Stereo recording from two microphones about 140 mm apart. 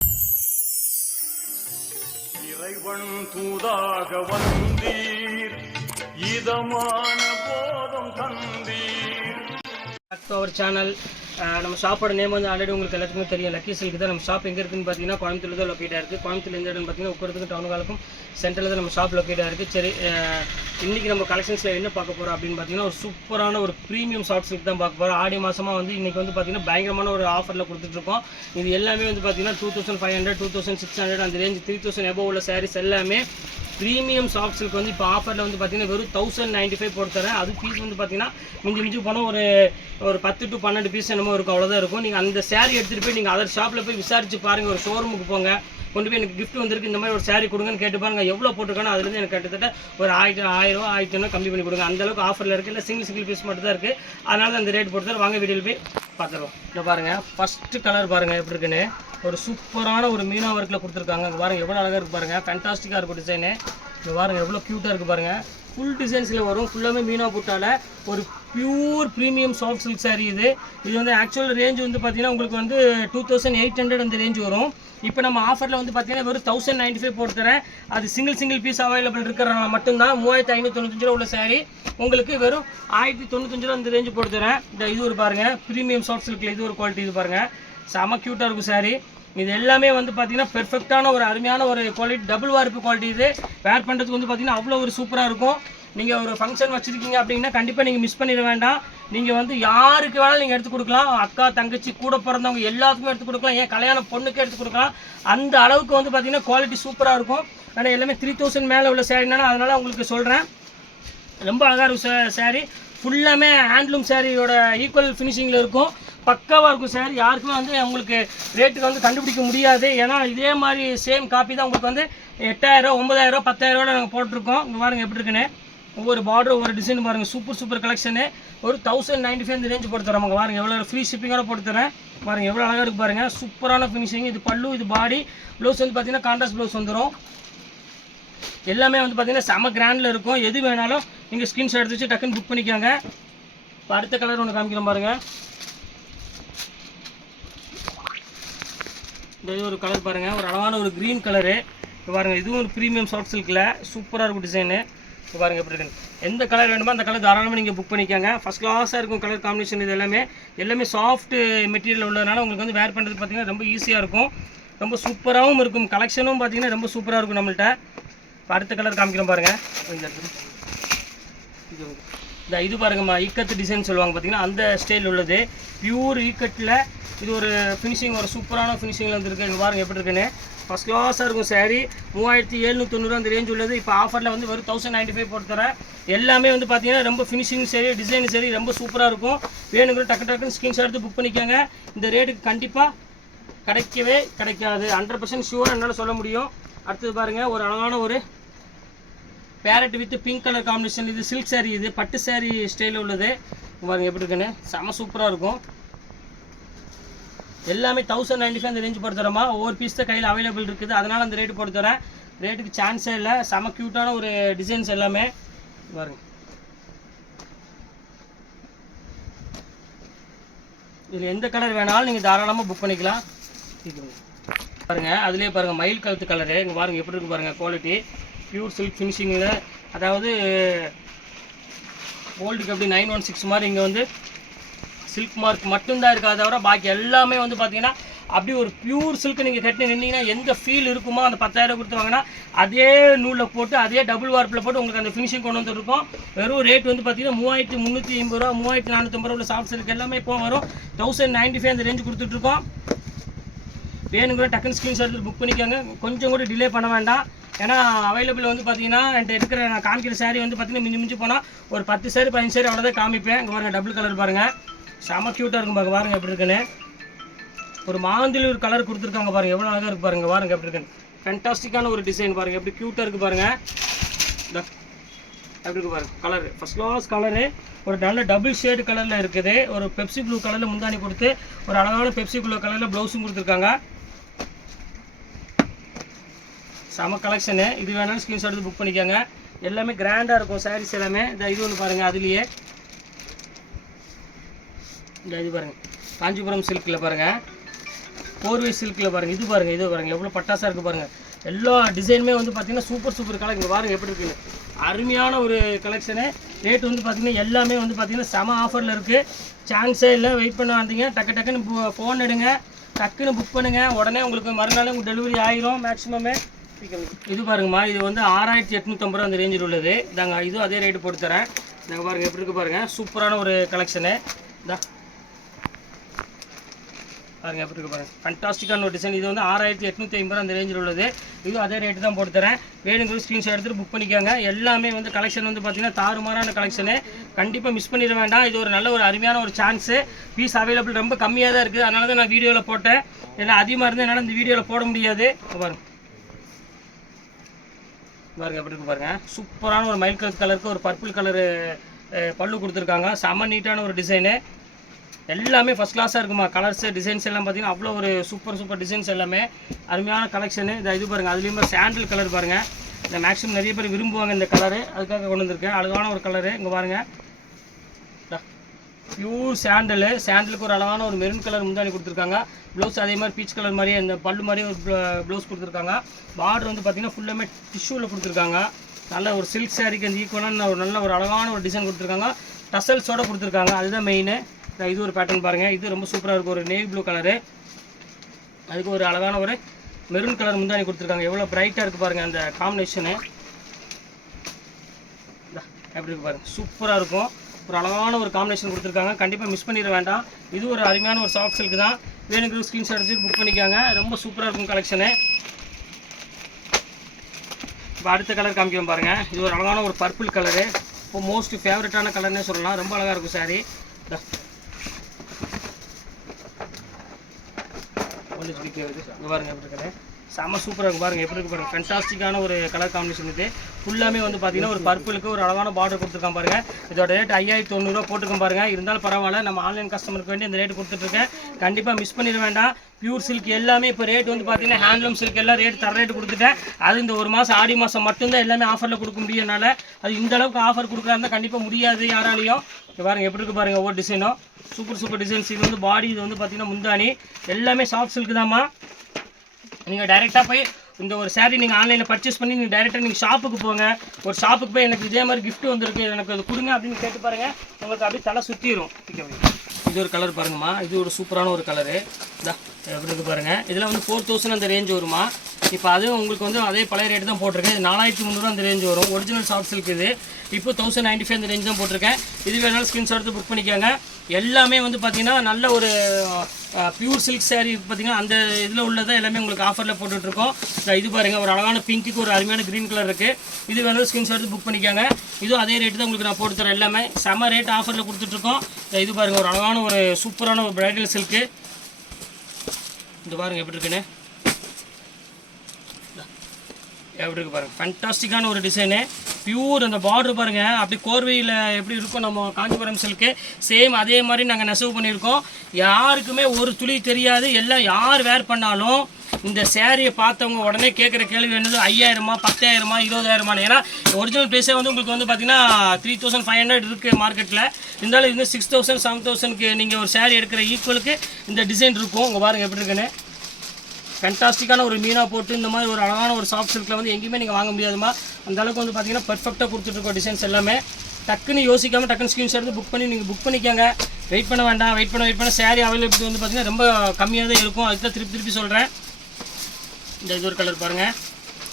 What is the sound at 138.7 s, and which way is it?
Speech, 20° left (ahead or behind).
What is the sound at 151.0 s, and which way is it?
Speech, 25° left (ahead or behind).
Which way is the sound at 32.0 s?
15° left (ahead or behind).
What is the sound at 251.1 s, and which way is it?
Speech, 25° left (ahead or behind).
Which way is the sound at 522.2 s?
20° left (ahead or behind).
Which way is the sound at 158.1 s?
5° left (ahead or behind).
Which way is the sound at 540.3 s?
Centre (ahead or behind).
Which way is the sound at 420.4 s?
20° left (ahead or behind).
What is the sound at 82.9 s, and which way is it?
Speech, 5° left (ahead or behind).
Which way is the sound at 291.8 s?
30° left (ahead or behind).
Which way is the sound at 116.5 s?
15° left (ahead or behind).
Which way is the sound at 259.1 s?
30° left (ahead or behind).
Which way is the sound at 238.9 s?
25° left (ahead or behind).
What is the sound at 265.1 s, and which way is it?
Speech, 30° left (ahead or behind).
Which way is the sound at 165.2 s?
40° left (ahead or behind).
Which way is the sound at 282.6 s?
30° left (ahead or behind).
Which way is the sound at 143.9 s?
35° left (ahead or behind).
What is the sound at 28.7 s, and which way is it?
Speech, 25° left (ahead or behind).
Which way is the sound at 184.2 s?
35° left (ahead or behind).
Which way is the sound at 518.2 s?
10° left (ahead or behind).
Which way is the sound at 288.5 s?
45° left (ahead or behind).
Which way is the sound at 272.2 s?
35° left (ahead or behind).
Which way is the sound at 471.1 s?
5° left (ahead or behind).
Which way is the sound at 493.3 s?
5° left (ahead or behind).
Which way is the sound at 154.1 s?
25° left (ahead or behind).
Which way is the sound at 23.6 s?
15° left (ahead or behind).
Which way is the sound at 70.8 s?
20° left (ahead or behind).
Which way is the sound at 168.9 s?
15° left (ahead or behind).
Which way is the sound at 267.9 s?
35° left (ahead or behind).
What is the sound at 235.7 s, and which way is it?
Speech, 25° left (ahead or behind).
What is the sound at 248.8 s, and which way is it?
A man's voice, 40° left (ahead or behind).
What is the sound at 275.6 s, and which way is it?
A man's voice, 30° left (ahead or behind).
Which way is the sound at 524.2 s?
15° left (ahead or behind).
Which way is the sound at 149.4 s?
5° left (ahead or behind).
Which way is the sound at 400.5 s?
25° left (ahead or behind).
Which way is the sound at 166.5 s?
20° left (ahead or behind).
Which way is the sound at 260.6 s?
30° left (ahead or behind).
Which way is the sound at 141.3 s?
5° left (ahead or behind).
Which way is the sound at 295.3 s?
30° left (ahead or behind).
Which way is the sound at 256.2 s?
20° left (ahead or behind).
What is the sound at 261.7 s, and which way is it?
Speech, 20° left (ahead or behind).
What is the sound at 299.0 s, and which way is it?
Speech, 30° left (ahead or behind).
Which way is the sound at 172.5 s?
30° left (ahead or behind).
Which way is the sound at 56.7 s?
25° left (ahead or behind).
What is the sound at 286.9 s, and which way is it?
Speech, 30° left (ahead or behind).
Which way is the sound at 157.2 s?
35° left (ahead or behind).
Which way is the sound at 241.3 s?
25° left (ahead or behind).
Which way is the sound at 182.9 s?
25° left (ahead or behind).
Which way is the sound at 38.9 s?
10° left (ahead or behind).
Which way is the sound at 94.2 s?
5° left (ahead or behind).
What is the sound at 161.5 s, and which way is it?
A man's voice, 40° left (ahead or behind).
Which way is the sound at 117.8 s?
10° left (ahead or behind).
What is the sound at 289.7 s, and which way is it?
Speech, 10° left (ahead or behind).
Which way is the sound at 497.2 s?
10° left (ahead or behind).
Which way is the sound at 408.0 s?
10° left (ahead or behind).